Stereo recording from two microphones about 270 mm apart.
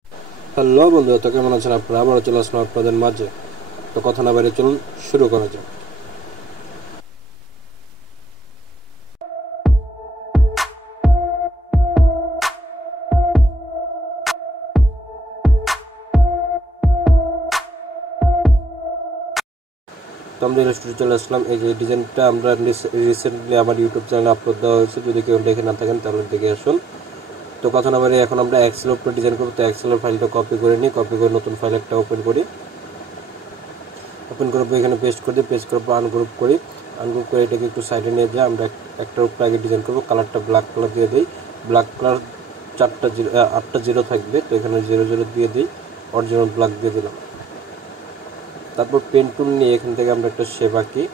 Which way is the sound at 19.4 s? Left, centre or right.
Centre.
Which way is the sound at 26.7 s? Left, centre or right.
Centre.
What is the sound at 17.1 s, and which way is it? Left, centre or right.
Music, centre.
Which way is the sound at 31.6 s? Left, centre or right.
Right.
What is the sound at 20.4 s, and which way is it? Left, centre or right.
Speech, right.